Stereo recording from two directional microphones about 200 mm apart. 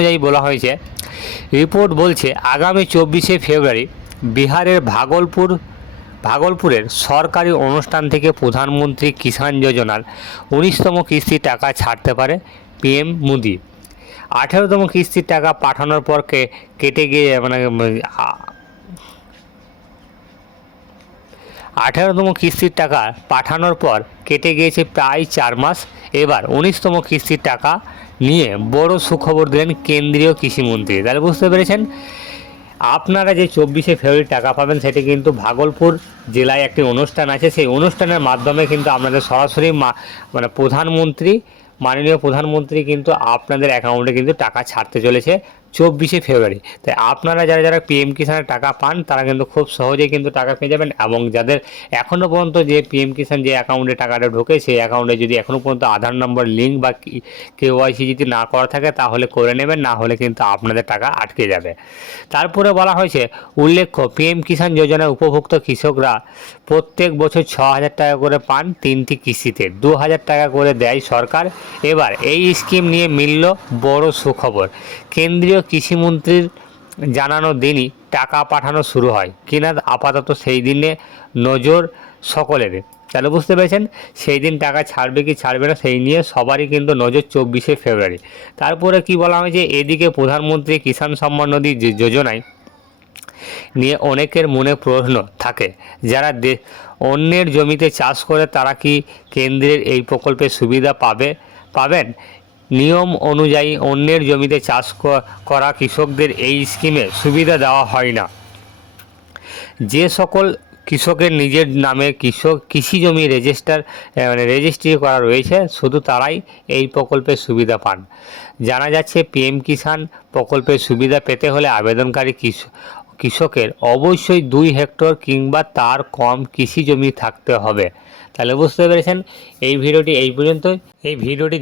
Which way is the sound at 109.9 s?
45° left (ahead or behind).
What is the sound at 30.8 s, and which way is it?
A man's voice, 50° left (ahead or behind).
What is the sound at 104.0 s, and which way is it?
Speech, 40° left (ahead or behind).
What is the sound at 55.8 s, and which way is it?
Speech, 45° left (ahead or behind).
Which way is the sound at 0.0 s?
50° left (ahead or behind).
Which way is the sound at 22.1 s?
35° left (ahead or behind).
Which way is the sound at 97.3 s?
45° left (ahead or behind).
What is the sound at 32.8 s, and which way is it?
A man's voice, 45° left (ahead or behind).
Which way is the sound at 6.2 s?
55° left (ahead or behind).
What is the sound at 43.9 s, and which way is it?
Speech, 35° left (ahead or behind).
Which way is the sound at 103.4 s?
40° left (ahead or behind).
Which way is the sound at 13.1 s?
35° left (ahead or behind).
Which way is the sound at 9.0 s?
55° left (ahead or behind).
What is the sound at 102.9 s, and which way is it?
Speech, 25° left (ahead or behind).